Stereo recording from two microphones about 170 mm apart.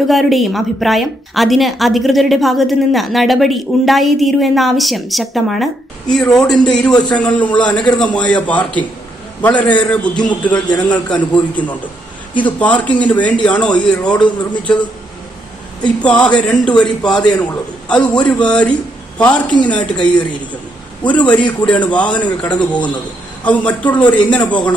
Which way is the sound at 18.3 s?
5° left (ahead or behind).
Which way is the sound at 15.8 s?
10° left (ahead or behind).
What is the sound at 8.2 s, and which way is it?
A man's voice, 10° left (ahead or behind).